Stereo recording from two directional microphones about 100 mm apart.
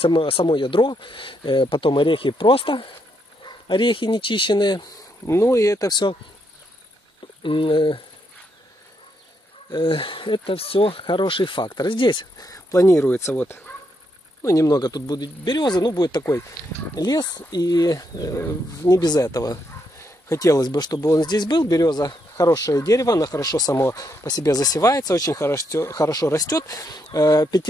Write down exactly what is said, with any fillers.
Само, само ядро, э, потом орехи просто, орехи нечищенные. Ну и это все, э, э, это все хороший фактор. Здесь планируется вот, ну немного тут будут березы, ну будет такой лес, и э, не без этого. Хотелось бы, чтобы он здесь был. Береза хорошее дерево, она хорошо само по себе засевается, очень хорошо, хорошо растет.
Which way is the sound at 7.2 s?
55° left (ahead or behind).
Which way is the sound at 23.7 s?
30° left (ahead or behind).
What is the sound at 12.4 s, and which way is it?
Speech, 35° left (ahead or behind).